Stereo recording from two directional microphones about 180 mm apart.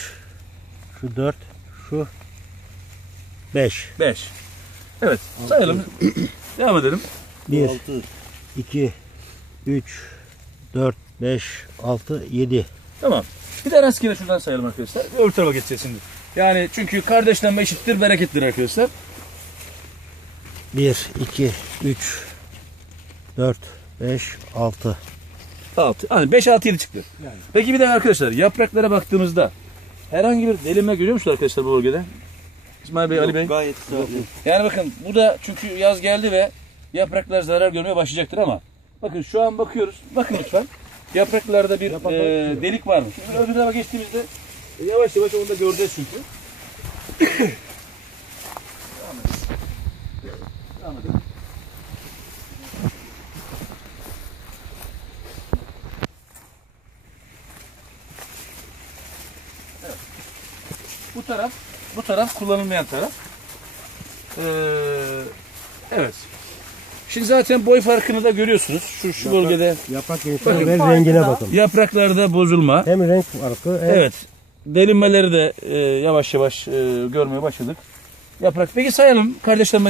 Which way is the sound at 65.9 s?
50° right (ahead or behind).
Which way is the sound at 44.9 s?
40° right (ahead or behind).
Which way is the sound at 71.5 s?
45° right (ahead or behind).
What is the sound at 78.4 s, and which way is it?
Speech, 35° right (ahead or behind).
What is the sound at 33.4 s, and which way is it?
Speech, 40° right (ahead or behind).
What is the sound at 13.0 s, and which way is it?
Speech, 25° right (ahead or behind).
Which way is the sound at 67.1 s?
60° right (ahead or behind).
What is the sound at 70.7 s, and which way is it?
Speech, 5° left (ahead or behind).